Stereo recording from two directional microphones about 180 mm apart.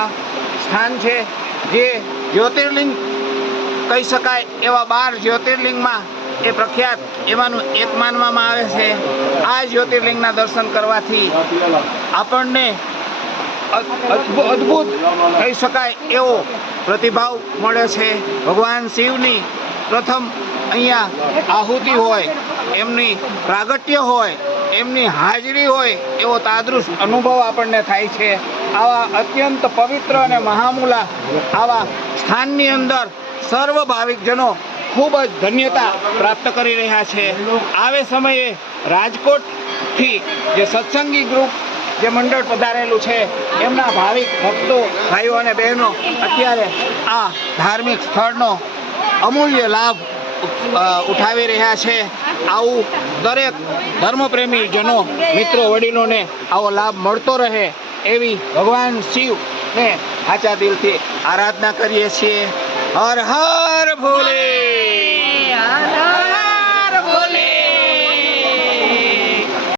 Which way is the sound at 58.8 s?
25° left (ahead or behind).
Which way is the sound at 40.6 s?
40° left (ahead or behind).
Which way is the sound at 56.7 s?
20° left (ahead or behind).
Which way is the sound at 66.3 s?
25° left (ahead or behind).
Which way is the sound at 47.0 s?
10° left (ahead or behind).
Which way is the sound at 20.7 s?
20° left (ahead or behind).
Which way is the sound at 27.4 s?
10° left (ahead or behind).